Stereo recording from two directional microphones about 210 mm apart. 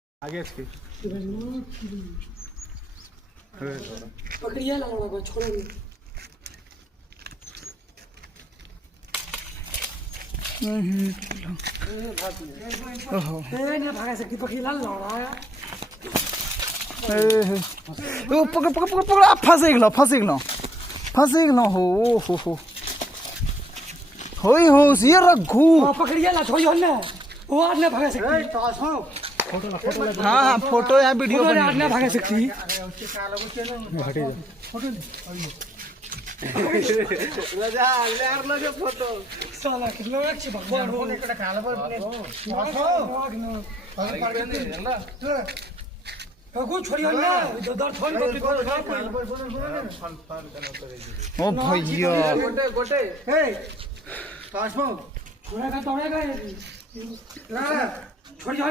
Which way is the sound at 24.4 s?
15° left (ahead or behind).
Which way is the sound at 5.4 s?
45° right (ahead or behind).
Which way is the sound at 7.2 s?
50° right (ahead or behind).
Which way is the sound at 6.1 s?
50° right (ahead or behind).